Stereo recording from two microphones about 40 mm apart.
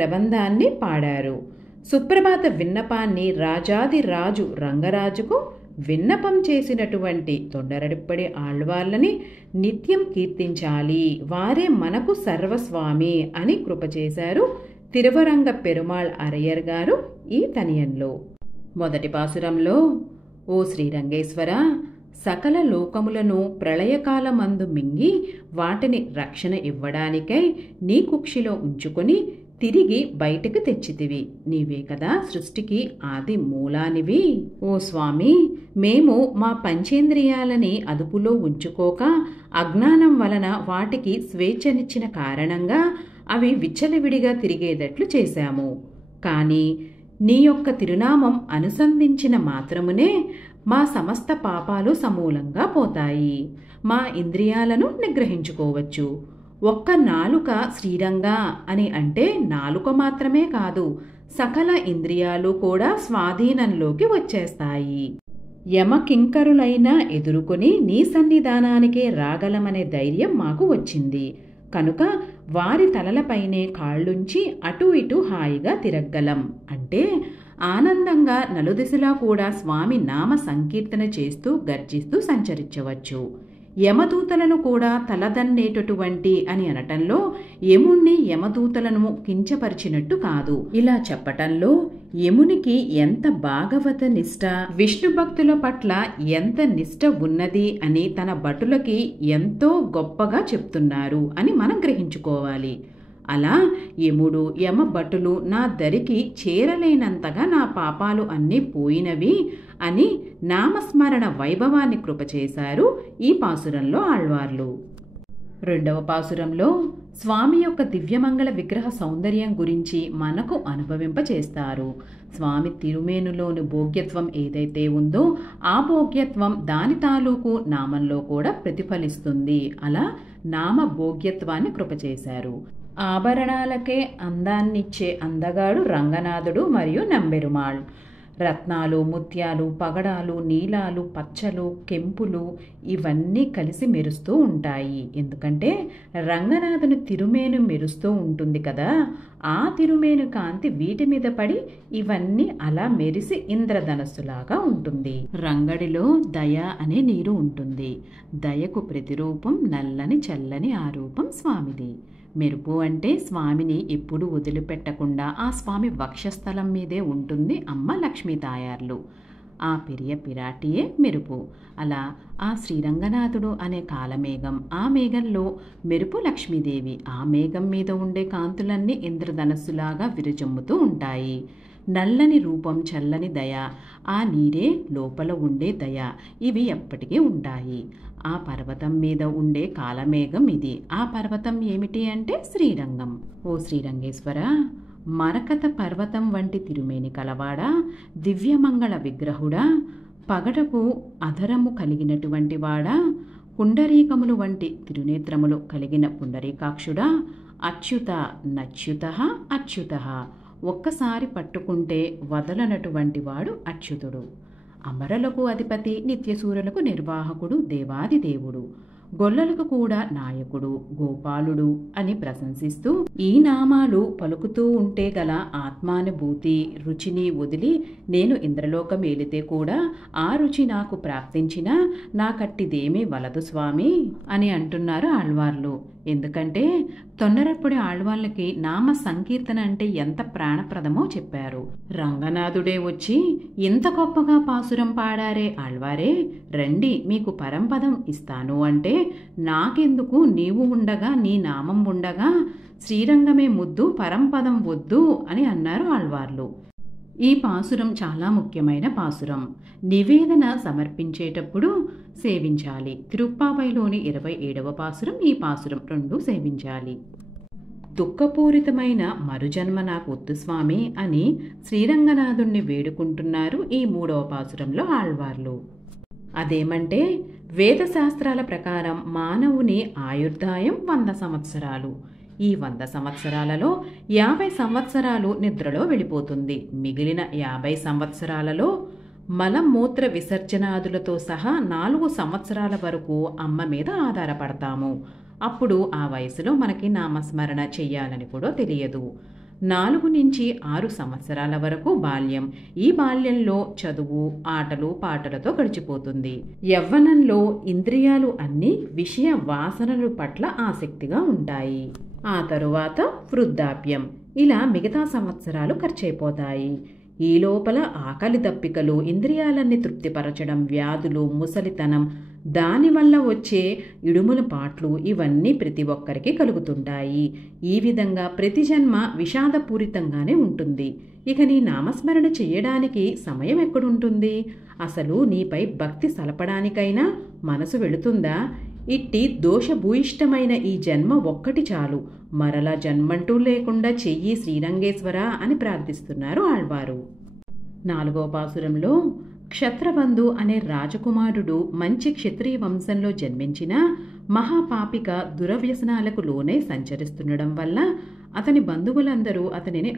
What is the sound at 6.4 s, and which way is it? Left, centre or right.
A woman's voice, right.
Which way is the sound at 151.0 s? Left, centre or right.
Right.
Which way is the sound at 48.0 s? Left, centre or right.
Right.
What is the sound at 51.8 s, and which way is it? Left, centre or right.
A woman's voice, centre.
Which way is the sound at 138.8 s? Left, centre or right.
Centre.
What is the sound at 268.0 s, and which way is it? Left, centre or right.
A woman's voice, right.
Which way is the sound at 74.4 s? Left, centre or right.
Right.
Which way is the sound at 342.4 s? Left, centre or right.
Right.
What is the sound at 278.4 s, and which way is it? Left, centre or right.
A woman's voice, right.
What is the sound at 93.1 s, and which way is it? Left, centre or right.
Speech, centre.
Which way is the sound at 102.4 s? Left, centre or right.
Right.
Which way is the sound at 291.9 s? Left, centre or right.
Centre.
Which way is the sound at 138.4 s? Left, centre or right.
Right.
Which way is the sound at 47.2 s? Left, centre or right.
Right.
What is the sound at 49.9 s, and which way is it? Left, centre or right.
A woman's voice, right.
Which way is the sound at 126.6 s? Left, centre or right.
Right.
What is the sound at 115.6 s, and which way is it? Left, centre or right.
A woman's voice, right.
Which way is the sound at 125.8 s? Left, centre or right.
Right.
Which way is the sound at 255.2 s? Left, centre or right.
Right.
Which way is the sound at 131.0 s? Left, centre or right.
Right.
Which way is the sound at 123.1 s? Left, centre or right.
Right.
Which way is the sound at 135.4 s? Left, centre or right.
Right.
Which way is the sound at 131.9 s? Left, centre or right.
Right.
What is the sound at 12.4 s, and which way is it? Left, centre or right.
A woman's voice, right.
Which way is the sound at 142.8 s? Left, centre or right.
Right.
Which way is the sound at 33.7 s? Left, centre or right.
Right.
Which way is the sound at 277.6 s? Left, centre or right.
Centre.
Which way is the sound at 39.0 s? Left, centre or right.
Right.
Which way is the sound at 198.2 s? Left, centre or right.
Centre.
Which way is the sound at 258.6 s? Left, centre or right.
Right.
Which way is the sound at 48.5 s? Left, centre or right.
Right.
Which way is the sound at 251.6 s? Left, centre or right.
Centre.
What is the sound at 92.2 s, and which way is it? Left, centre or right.
A woman's voice, right.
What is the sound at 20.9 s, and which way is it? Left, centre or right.
A woman's voice, right.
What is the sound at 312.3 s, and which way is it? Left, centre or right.
Speech, right.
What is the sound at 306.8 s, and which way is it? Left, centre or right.
A woman's voice, right.